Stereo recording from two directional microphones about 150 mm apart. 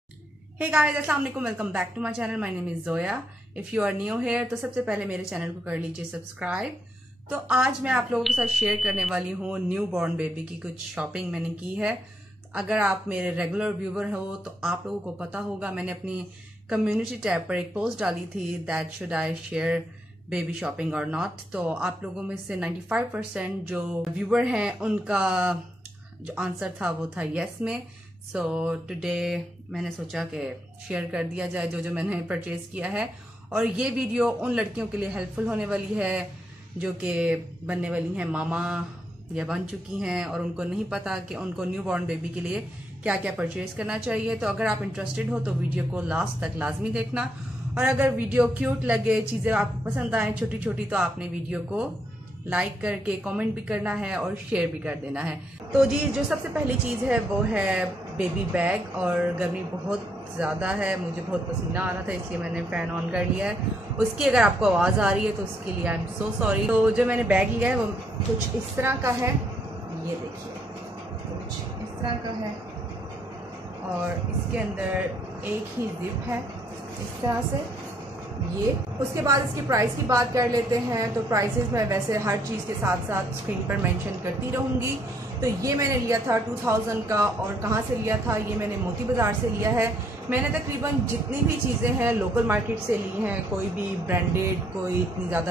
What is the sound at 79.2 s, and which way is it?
A woman's voice, 20° right (ahead or behind).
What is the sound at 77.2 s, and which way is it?
A woman's voice, 20° right (ahead or behind).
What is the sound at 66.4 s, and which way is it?
Speech, 10° right (ahead or behind).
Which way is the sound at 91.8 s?
15° right (ahead or behind).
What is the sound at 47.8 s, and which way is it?
Speech, 10° right (ahead or behind).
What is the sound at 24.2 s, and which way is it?
Speech, 5° right (ahead or behind).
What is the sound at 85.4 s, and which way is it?
A woman's voice, 20° right (ahead or behind).